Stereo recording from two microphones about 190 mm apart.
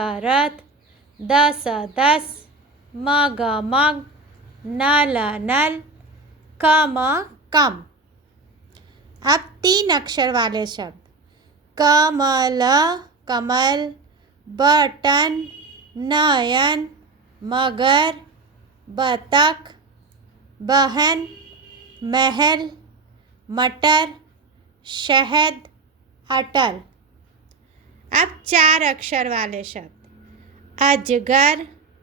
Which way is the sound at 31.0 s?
35° right (ahead or behind).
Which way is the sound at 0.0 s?
5° right (ahead or behind).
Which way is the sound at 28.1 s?
40° right (ahead or behind).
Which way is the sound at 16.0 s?
25° right (ahead or behind).